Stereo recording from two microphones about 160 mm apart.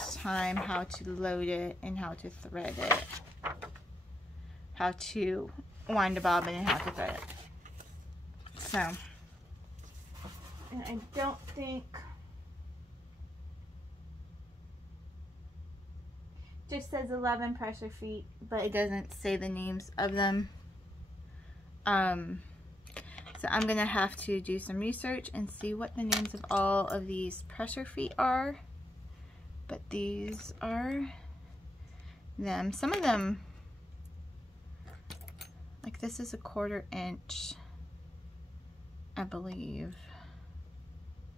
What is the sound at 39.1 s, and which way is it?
A woman's voice, 5° left (ahead or behind).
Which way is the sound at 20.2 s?
30° left (ahead or behind).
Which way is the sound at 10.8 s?
20° right (ahead or behind).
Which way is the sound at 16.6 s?
20° right (ahead or behind).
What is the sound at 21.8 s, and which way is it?
Speech, 10° left (ahead or behind).